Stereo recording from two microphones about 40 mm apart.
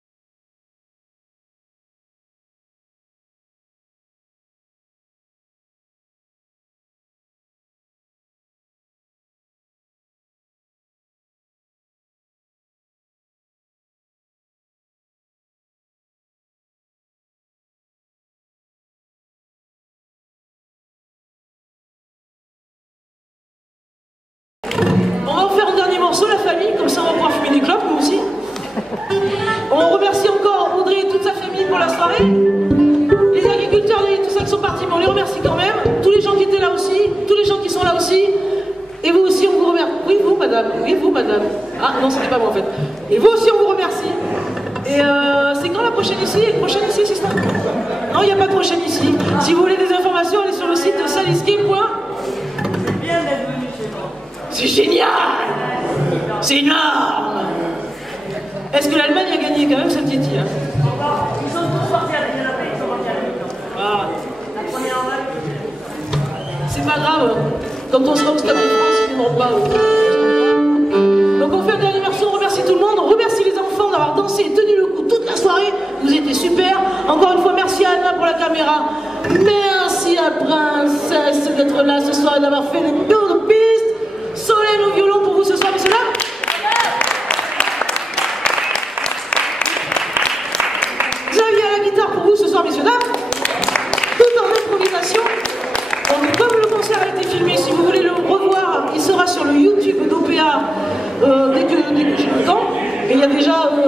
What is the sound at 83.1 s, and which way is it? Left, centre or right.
Singing, centre.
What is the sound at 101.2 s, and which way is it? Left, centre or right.
Music, centre.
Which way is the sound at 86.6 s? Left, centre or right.
Left.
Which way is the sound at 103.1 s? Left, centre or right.
Centre.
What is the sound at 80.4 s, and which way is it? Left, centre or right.
Speech, centre.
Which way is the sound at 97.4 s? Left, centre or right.
Centre.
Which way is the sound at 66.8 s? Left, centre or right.
Centre.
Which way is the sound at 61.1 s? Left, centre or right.
Centre.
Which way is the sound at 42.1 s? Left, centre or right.
Centre.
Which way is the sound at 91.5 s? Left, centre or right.
Centre.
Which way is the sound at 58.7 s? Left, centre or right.
Centre.